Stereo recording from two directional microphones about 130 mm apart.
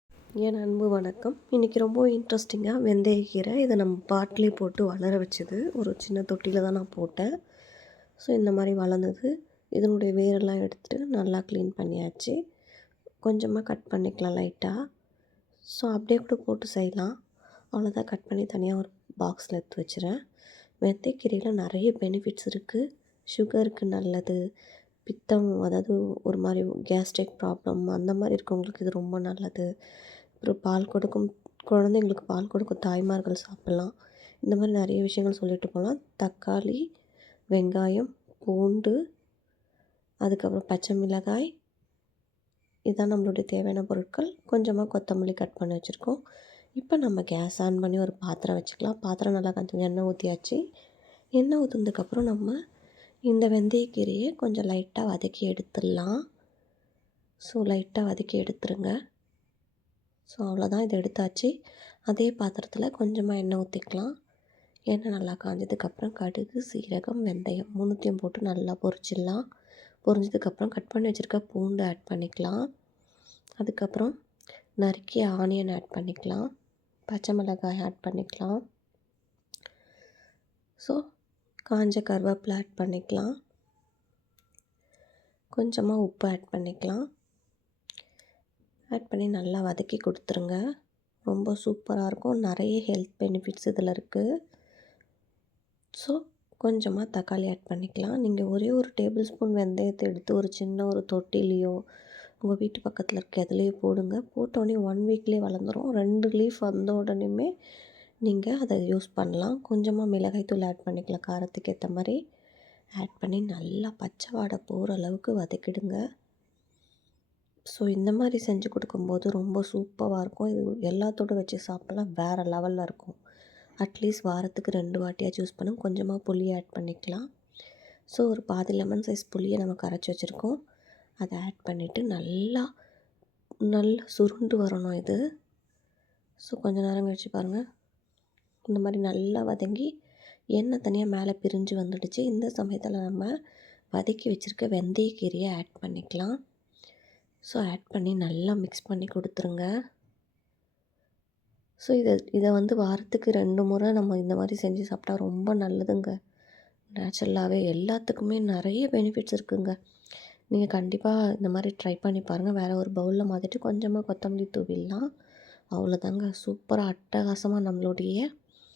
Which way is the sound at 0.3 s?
30° left (ahead or behind).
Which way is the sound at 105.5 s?
30° left (ahead or behind).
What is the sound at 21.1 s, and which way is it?
A woman's voice, 30° left (ahead or behind).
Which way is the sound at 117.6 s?
30° left (ahead or behind).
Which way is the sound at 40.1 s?
35° left (ahead or behind).